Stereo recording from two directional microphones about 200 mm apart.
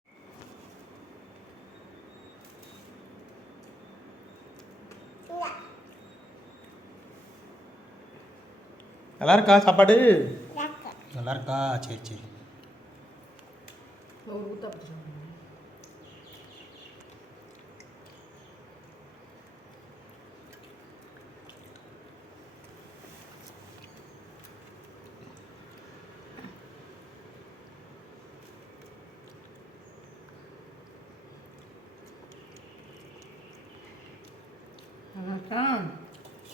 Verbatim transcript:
நல்லா இருக்கா சாப்பாடு? நல்லா இருக்கா? சரி சரி.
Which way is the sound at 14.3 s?
20° left (ahead or behind).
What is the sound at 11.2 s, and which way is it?
A man's voice, 5° right (ahead or behind).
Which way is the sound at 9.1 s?
5° left (ahead or behind).